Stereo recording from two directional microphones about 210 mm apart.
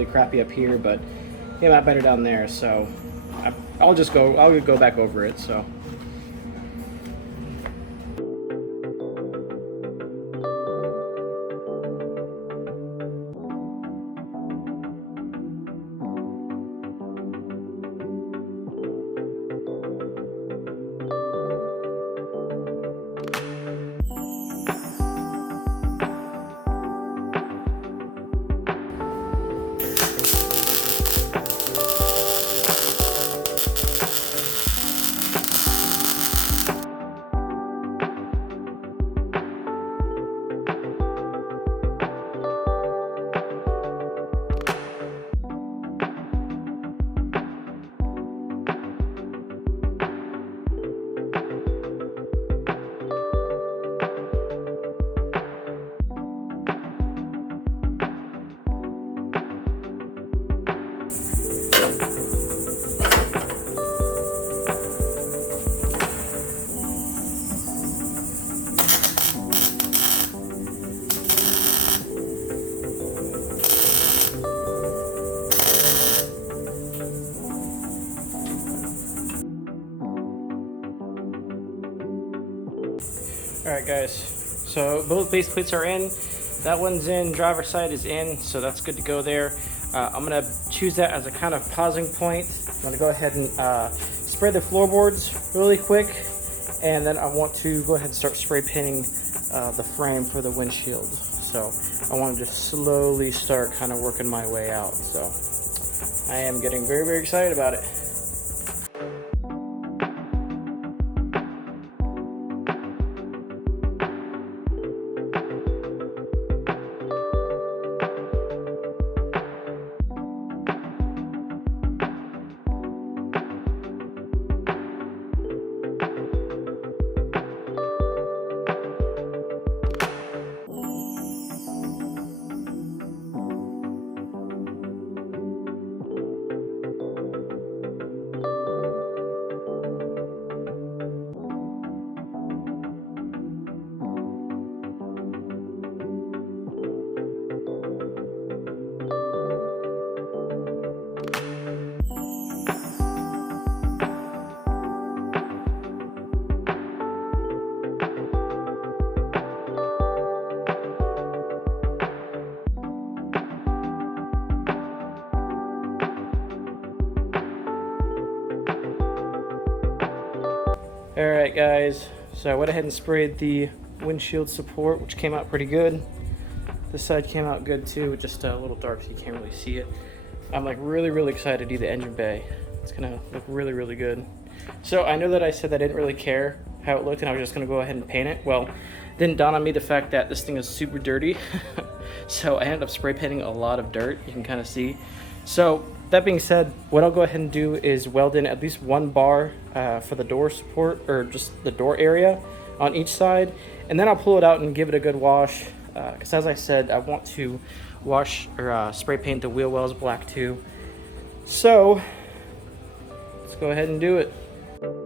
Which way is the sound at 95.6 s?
15° right (ahead or behind).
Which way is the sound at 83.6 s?
5° right (ahead or behind).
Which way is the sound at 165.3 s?
Centre (ahead or behind).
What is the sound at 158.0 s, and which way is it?
Music, centre (ahead or behind).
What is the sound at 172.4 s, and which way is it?
Speech, 5° right (ahead or behind).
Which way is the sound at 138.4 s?
Centre (ahead or behind).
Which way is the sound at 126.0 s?
Centre (ahead or behind).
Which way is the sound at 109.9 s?
Centre (ahead or behind).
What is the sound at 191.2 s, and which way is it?
A man's voice, centre (ahead or behind).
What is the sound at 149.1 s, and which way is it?
Music, centre (ahead or behind).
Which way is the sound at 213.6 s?
5° right (ahead or behind).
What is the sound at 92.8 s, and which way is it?
Speech, 15° right (ahead or behind).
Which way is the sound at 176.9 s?
10° right (ahead or behind).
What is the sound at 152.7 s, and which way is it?
Music, centre (ahead or behind).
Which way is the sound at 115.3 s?
Centre (ahead or behind).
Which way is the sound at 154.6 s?
Centre (ahead or behind).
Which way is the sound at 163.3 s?
Centre (ahead or behind).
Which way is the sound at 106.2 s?
5° right (ahead or behind).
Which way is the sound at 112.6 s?
Centre (ahead or behind).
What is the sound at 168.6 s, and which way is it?
Music, centre (ahead or behind).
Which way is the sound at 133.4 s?
Centre (ahead or behind).